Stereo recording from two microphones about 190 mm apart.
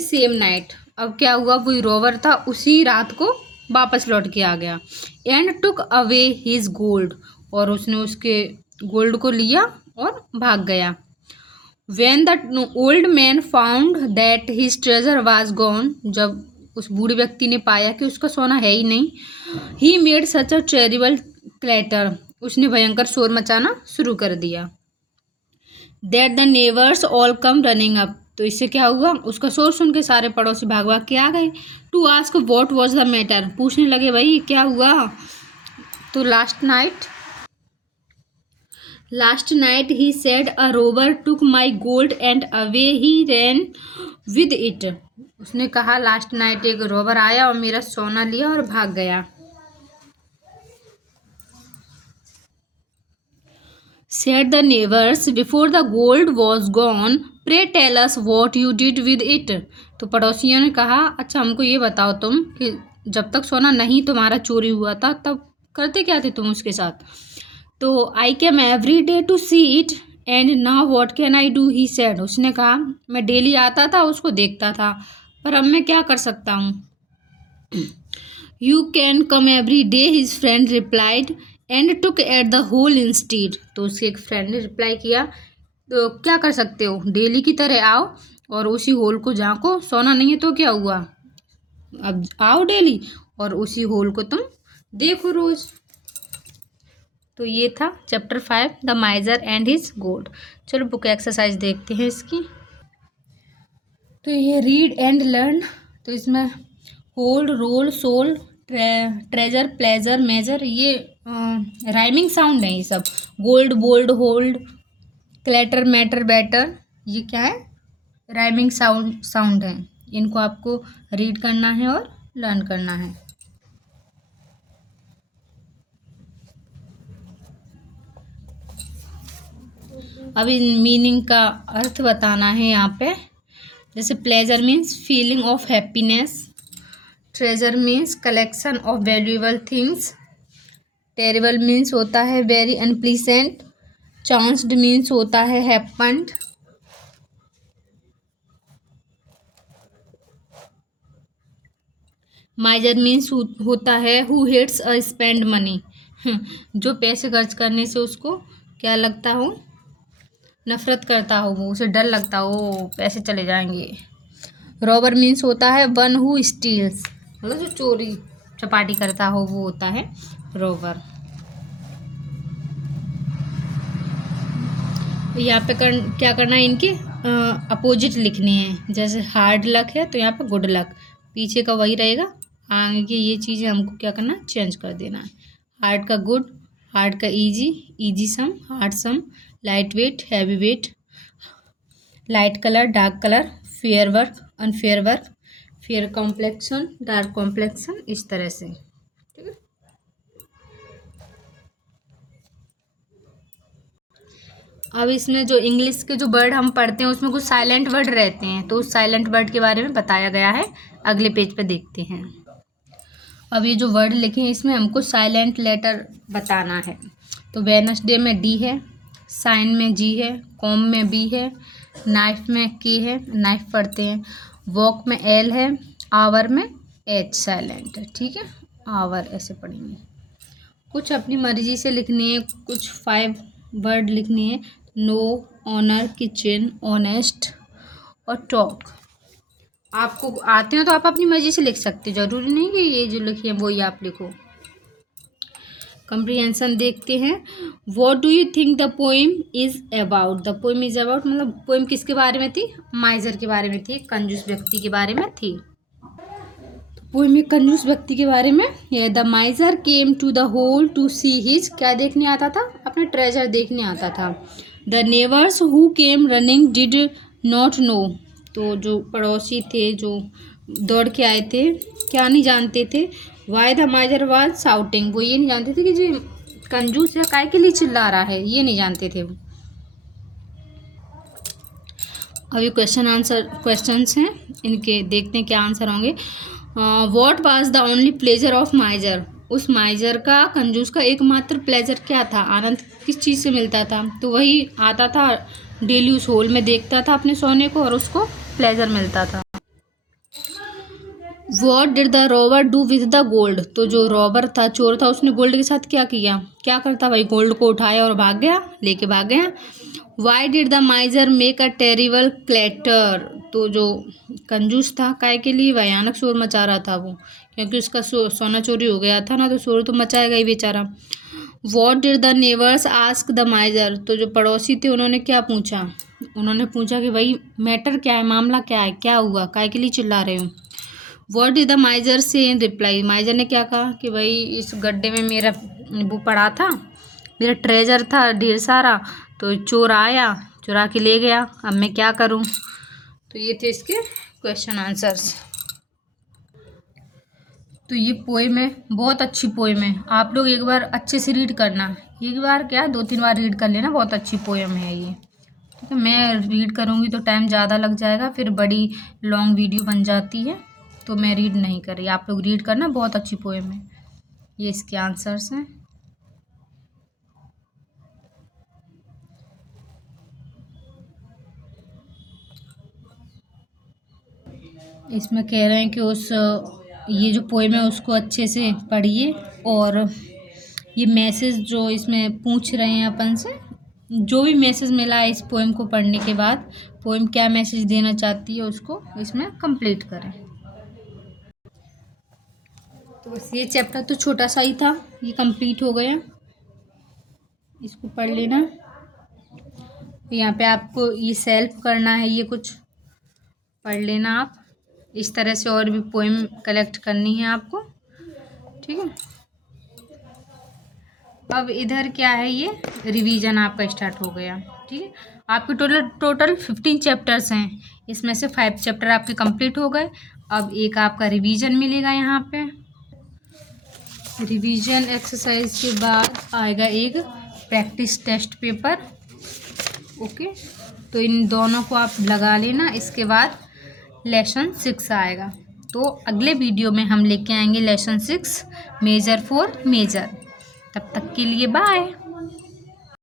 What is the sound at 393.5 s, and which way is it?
A woman's voice, 10° right (ahead or behind).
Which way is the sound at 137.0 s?
20° right (ahead or behind).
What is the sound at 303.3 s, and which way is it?
Speech, 35° right (ahead or behind).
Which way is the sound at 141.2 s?
15° right (ahead or behind).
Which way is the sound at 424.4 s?
15° right (ahead or behind).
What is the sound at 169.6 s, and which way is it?
Speech, 25° right (ahead or behind).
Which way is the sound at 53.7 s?
30° right (ahead or behind).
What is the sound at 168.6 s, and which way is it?
A woman's voice, 5° right (ahead or behind).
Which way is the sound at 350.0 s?
10° right (ahead or behind).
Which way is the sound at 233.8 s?
30° right (ahead or behind).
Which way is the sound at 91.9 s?
35° right (ahead or behind).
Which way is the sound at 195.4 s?
35° right (ahead or behind).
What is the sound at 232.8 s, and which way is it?
Speech, 35° right (ahead or behind).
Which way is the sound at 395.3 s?
40° right (ahead or behind).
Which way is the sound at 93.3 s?
20° right (ahead or behind).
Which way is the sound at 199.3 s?
15° right (ahead or behind).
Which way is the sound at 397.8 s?
30° right (ahead or behind).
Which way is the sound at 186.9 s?
40° right (ahead or behind).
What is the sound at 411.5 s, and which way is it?
A woman's voice, 5° right (ahead or behind).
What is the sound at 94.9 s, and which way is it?
A woman's voice, 25° right (ahead or behind).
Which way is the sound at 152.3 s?
35° right (ahead or behind).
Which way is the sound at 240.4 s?
15° right (ahead or behind).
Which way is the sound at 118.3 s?
10° right (ahead or behind).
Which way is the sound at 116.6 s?
20° right (ahead or behind).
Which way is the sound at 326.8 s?
35° right (ahead or behind).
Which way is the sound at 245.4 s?
25° right (ahead or behind).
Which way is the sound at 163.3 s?
10° right (ahead or behind).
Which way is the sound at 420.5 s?
5° right (ahead or behind).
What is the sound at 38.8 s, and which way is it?
A woman's voice, 25° right (ahead or behind).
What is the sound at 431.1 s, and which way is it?
A woman's voice, 15° right (ahead or behind).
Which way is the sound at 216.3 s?
10° right (ahead or behind).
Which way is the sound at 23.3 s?
20° right (ahead or behind).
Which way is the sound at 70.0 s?
30° right (ahead or behind).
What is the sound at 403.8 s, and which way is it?
A woman's voice, 5° right (ahead or behind).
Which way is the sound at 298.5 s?
10° right (ahead or behind).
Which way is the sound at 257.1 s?
25° right (ahead or behind).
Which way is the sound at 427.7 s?
15° right (ahead or behind).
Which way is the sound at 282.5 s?
40° right (ahead or behind).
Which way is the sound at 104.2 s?
20° right (ahead or behind).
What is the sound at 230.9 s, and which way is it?
A woman's voice, 25° right (ahead or behind).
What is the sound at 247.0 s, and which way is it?
A woman's voice, 25° right (ahead or behind).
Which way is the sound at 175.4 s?
35° right (ahead or behind).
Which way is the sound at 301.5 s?
40° right (ahead or behind).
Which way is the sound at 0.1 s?
25° right (ahead or behind).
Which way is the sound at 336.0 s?
10° right (ahead or behind).